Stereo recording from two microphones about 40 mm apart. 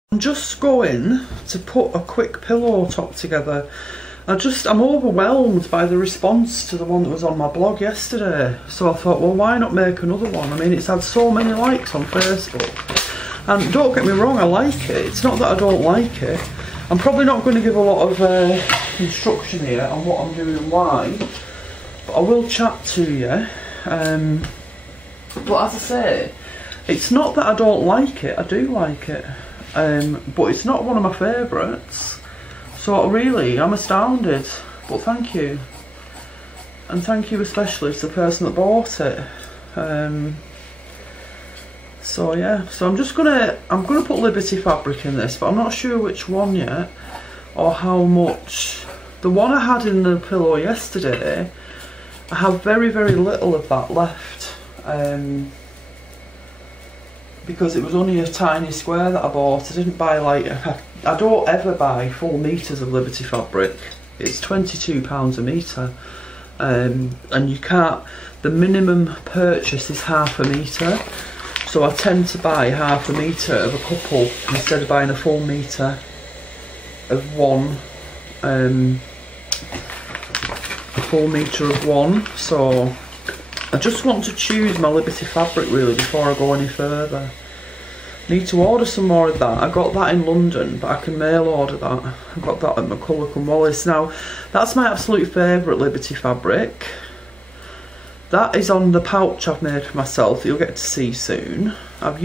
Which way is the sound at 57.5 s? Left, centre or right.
Centre.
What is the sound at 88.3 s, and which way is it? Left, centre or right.
Speech, left.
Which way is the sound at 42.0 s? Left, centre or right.
Left.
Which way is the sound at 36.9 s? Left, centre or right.
Left.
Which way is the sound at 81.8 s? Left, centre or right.
Left.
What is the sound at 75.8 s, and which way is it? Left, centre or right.
Speech, centre.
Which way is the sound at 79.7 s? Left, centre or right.
Left.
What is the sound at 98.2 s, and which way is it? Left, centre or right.
Speech, centre.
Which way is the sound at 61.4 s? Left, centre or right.
Left.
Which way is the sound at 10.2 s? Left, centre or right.
Left.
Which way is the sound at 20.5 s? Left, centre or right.
Left.